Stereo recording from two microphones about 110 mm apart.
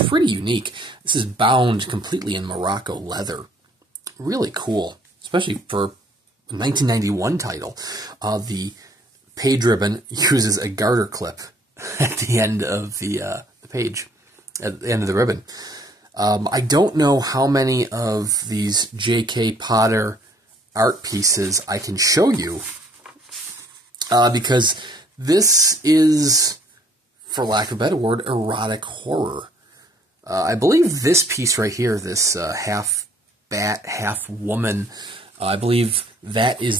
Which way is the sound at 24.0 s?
40° right (ahead or behind).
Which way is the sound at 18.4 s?
40° right (ahead or behind).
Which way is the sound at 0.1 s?
45° right (ahead or behind).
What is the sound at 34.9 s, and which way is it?
Speech, 45° right (ahead or behind).